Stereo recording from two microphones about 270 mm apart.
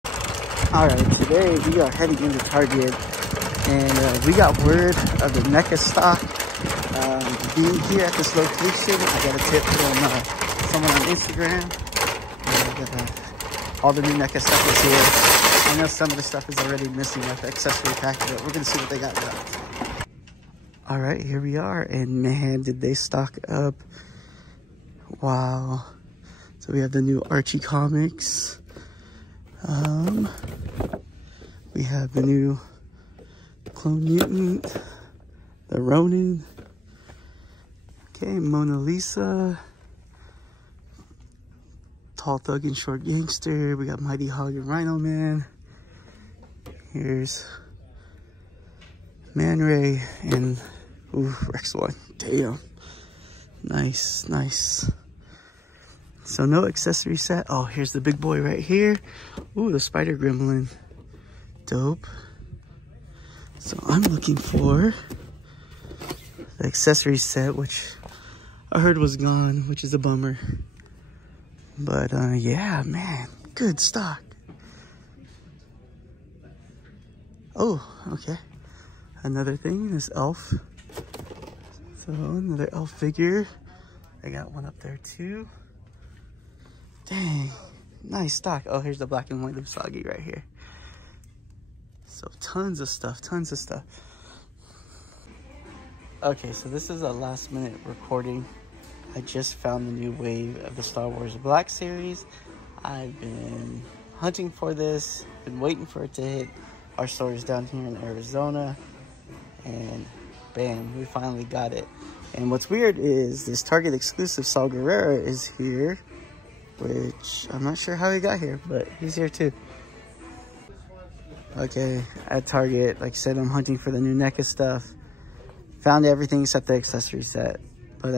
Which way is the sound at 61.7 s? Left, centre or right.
Centre.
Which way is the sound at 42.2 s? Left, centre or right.
Centre.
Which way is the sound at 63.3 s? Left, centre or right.
Centre.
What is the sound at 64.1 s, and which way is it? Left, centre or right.
Speech, right.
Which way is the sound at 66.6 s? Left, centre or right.
Centre.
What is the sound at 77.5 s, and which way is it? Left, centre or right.
Speech, centre.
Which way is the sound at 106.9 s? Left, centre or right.
Centre.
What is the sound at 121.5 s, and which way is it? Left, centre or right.
Speech, centre.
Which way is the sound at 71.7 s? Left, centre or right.
Centre.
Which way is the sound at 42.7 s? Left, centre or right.
Centre.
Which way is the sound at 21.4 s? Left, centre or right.
Centre.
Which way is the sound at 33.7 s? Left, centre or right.
Centre.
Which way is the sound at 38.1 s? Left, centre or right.
Centre.